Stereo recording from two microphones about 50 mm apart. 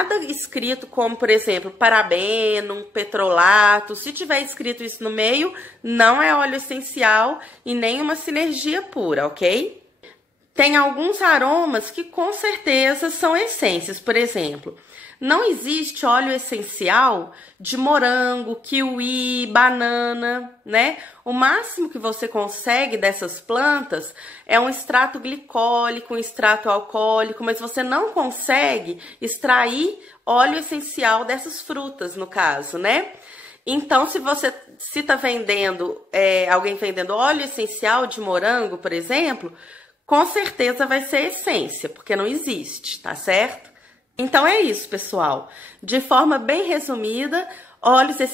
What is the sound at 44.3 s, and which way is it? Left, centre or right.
A woman's voice, right.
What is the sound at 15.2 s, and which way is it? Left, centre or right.
A woman's voice, right.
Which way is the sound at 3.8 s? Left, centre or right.
Right.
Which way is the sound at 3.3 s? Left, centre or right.
Right.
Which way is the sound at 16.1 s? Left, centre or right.
Right.